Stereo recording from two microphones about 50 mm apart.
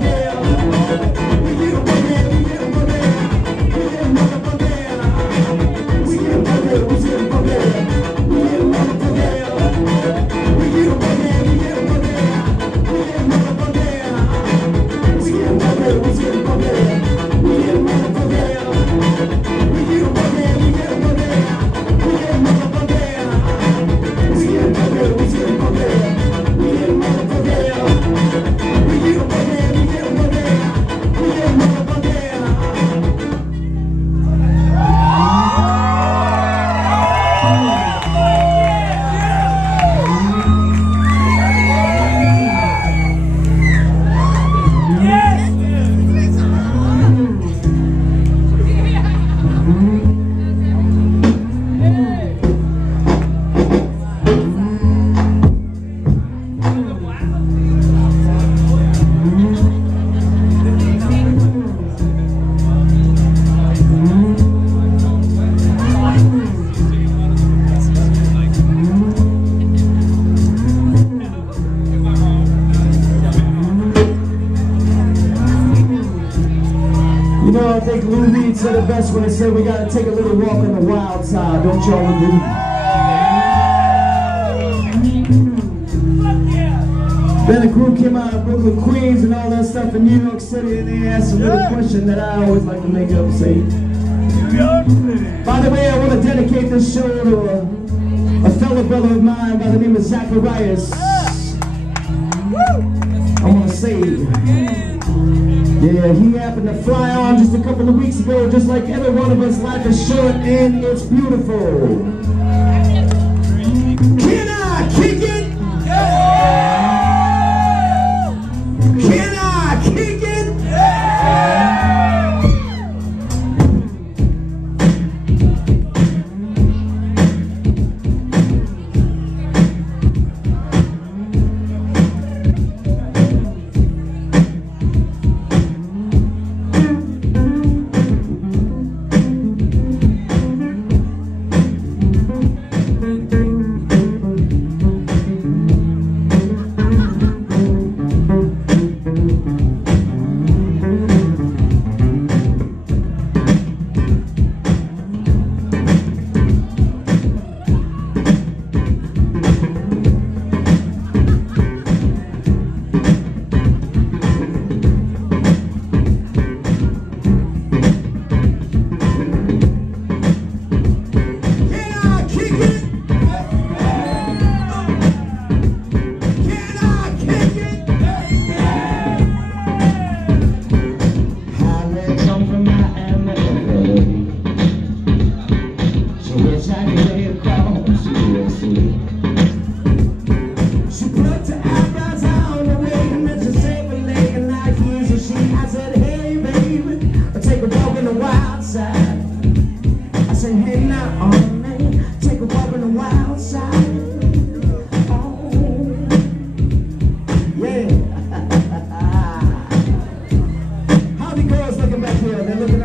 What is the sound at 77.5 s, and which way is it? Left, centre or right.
Music, centre.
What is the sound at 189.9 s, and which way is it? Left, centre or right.
Music, centre.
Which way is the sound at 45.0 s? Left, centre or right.
Right.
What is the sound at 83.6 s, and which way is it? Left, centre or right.
Music, right.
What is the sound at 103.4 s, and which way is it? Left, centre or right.
Music, centre.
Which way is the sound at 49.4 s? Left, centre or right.
Centre.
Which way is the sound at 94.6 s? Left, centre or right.
Left.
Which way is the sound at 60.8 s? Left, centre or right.
Centre.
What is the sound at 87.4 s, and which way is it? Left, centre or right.
Speech, centre.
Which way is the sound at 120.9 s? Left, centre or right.
Centre.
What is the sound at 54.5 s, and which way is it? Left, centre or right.
Music, right.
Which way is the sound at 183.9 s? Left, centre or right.
Centre.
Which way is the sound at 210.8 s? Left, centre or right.
Centre.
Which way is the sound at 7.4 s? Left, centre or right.
Centre.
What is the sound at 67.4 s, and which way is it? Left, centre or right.
Vehicle, centre.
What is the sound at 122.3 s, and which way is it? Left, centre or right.
Music, right.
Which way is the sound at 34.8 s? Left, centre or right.
Right.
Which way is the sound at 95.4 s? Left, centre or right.
Centre.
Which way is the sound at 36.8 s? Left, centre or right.
Right.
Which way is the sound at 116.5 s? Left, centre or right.
Centre.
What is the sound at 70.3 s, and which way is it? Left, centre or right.
Music, centre.